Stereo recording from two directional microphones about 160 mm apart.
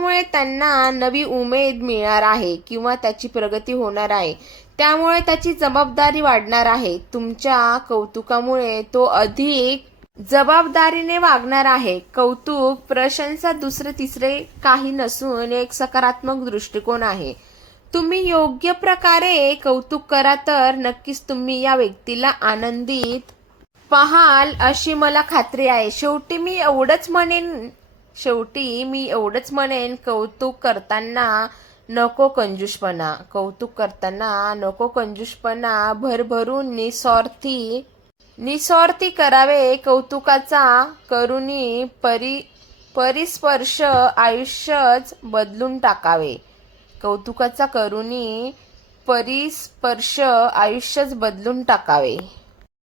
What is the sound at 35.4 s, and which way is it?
A woman's voice, 20° right (ahead or behind).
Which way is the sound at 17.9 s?
20° right (ahead or behind).